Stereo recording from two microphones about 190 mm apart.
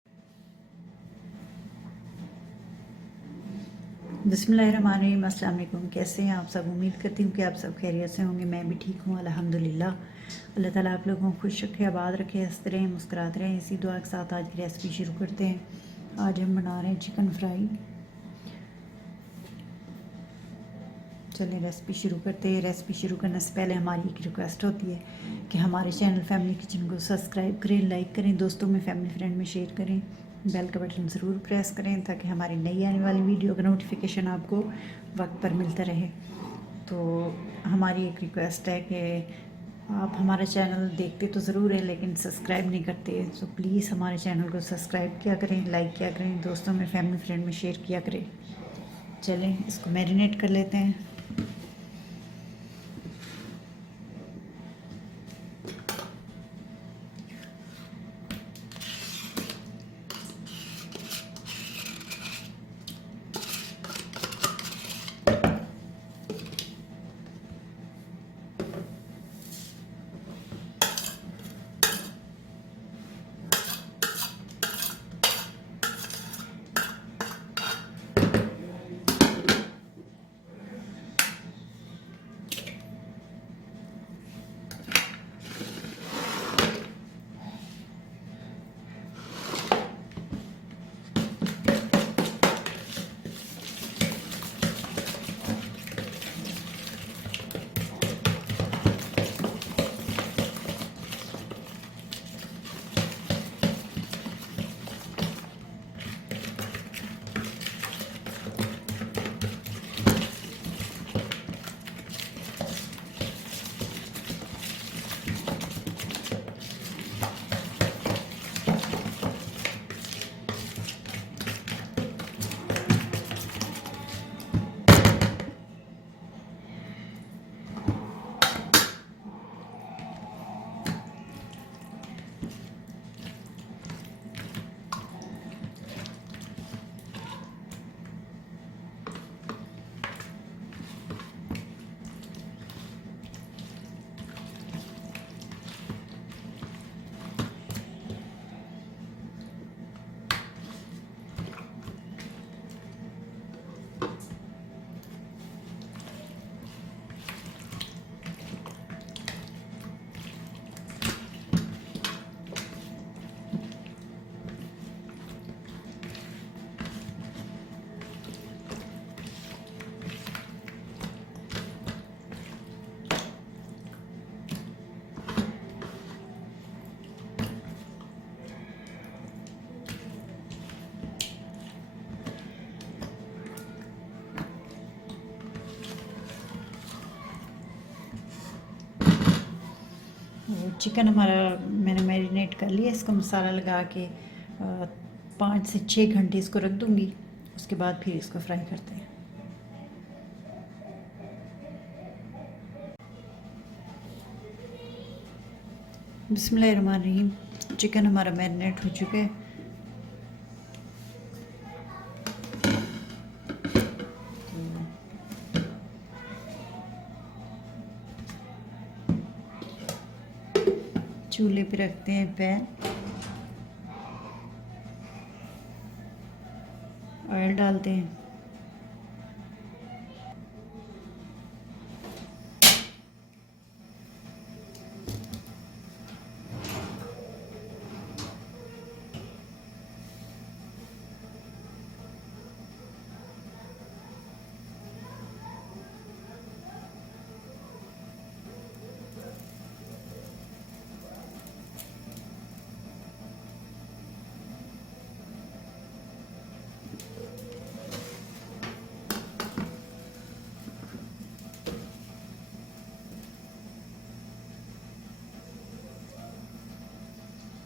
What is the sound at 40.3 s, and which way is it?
A woman's voice, 10° left (ahead or behind).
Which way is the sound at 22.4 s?
15° left (ahead or behind).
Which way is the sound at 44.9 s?
15° left (ahead or behind).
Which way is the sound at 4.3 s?
5° left (ahead or behind).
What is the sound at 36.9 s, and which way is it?
A woman's voice, 10° left (ahead or behind).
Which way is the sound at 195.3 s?
25° left (ahead or behind).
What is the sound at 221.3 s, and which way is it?
A woman's voice, 45° left (ahead or behind).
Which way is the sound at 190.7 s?
30° left (ahead or behind).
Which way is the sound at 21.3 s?
20° left (ahead or behind).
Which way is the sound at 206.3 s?
45° left (ahead or behind).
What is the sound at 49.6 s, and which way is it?
A woman's voice, 40° left (ahead or behind).